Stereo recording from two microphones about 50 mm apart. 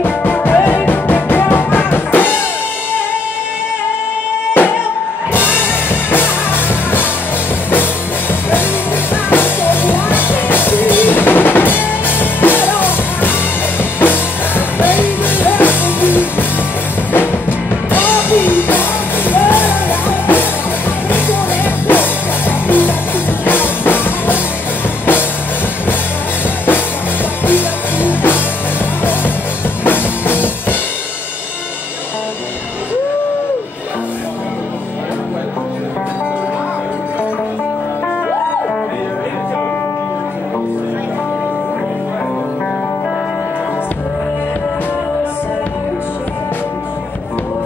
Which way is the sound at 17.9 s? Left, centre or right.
Left.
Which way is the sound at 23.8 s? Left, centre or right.
Left.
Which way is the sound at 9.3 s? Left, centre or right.
Left.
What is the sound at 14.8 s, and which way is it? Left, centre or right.
Music, left.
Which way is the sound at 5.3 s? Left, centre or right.
Left.